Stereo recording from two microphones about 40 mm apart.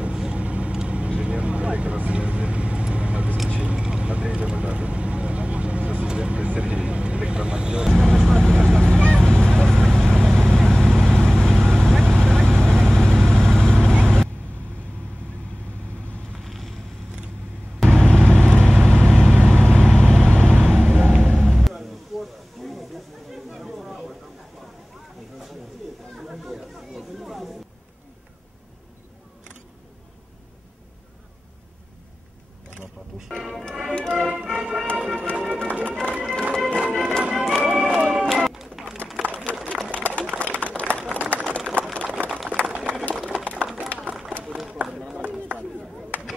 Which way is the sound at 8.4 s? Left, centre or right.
Centre.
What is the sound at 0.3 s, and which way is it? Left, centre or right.
Vehicle, right.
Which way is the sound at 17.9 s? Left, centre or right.
Centre.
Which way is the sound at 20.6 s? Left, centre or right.
Centre.